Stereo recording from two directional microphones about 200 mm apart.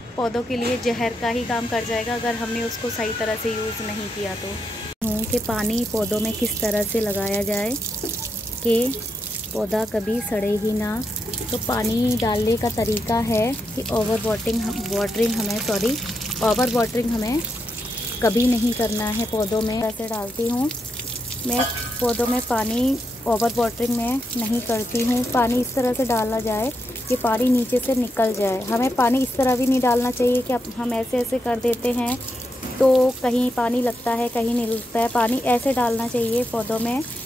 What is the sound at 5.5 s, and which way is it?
Speech, centre (ahead or behind).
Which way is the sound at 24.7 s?
10° left (ahead or behind).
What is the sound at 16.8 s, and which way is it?
Speech, 15° left (ahead or behind).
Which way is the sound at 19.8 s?
10° left (ahead or behind).